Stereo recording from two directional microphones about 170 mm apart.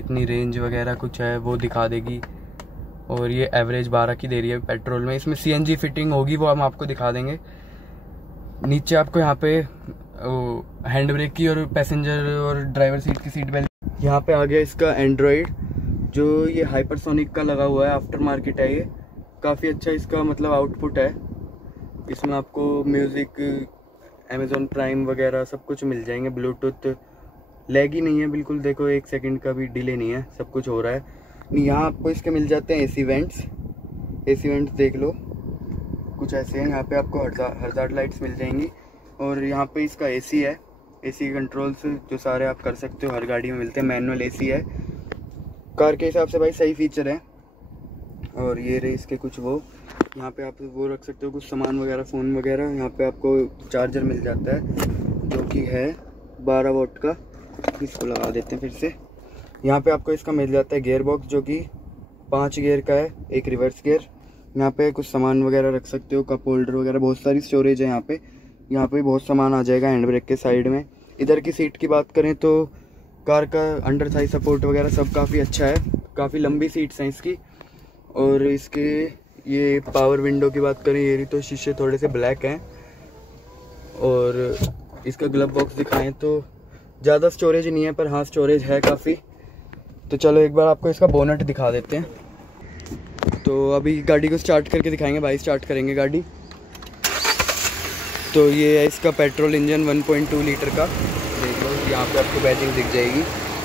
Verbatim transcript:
इतनी रेंज वगैरह कुछ है वो दिखा देगी। और ये एवरेज बारह की दे रही है पेट्रोल में। इसमें सीएनजी फिटिंग होगी वो हम आपको दिखा देंगे। नीचे आपको यहाँ पे हैंड ब्रेक की और पैसेंजर और ड्राइवर सीट की सीट बेल्ट। यहाँ पे आ गया इसका एंड्रॉयड, जो ये हाइपरसोनिक का लगा हुआ है, आफ्टर मार्केट है ये। काफ़ी अच्छा इसका मतलब आउटपुट है। इसमें आपको म्यूज़िक, अमेज़ॉन प्राइम वगैरह सब कुछ मिल जाएंगे। ब्लूटूथ लैग ही नहीं है बिल्कुल, देखो एक सेकंड का भी डिले नहीं है, सब कुछ हो रहा है। यहाँ आपको इसके मिल जाते हैं एसी वेंट्स। एसी वेंट्स देख लो कुछ ऐसे हैं। यहाँ पे आपको हज़ार लाइट्स मिल जाएंगी। और यहाँ पे इसका एसी है, एसी के कंट्रोल्स जो सारे आप कर सकते हो, हर गाड़ी में मिलते हैं। मैनुअल एसी है, कार के हिसाब से भाई सही फीचर है। और ये रहे इसके कुछ वो, यहाँ पे आप वो रख सकते हो कुछ सामान वगैरह, फ़ोन वगैरह। यहाँ पे आपको चार्जर मिल जाता है जो कि है बारह वोल्ट का। इसको लगा देते हैं फिर से। यहाँ पे आपको इसका मिल जाता है गियर बॉक्स जो कि पाँच गियर का है, एक रिवर्स गियर। यहाँ पे कुछ सामान वगैरह रख सकते हो, कप होल्डर वगैरह, बहुत सारी स्टोरेज है यहाँ पे। यहाँ पे बहुत सामान आ जाएगा हैंड ब्रेक के साइड में। इधर की सीट की बात करें तो कार का अंडर थाई सपोर्ट वगैरह सब काफ़ी अच्छा है, काफ़ी लंबी सीट्स हैं इसकी। और इसके ये पावर विंडो की बात करें, ये तो शीशे थोड़े से ब्लैक हैं। और इसका ग्लव बॉक्स दिखाएं तो ज़्यादा स्टोरेज नहीं है, पर हाँ स्टोरेज है काफ़ी। तो चलो एक बार आपको इसका बोनट दिखा देते हैं। तो अभी गाड़ी को स्टार्ट करके दिखाएंगे, भाई स्टार्ट करेंगे गाड़ी। तो ये है इसका petrol engine one point two litre का, देख लो यहाँ पे आपको बैजिंग दिख जाएगी।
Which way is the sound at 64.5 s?
5° left (ahead or behind).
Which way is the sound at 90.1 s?
Centre (ahead or behind).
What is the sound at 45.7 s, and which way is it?
Speech, 5° right (ahead or behind).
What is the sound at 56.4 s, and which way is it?
Speech, 10° left (ahead or behind).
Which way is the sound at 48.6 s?
5° right (ahead or behind).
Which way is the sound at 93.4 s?
Centre (ahead or behind).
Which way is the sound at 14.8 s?
10° left (ahead or behind).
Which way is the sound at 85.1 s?
5° left (ahead or behind).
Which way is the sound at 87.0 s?
10° right (ahead or behind).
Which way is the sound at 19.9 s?
25° left (ahead or behind).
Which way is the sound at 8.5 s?
10° right (ahead or behind).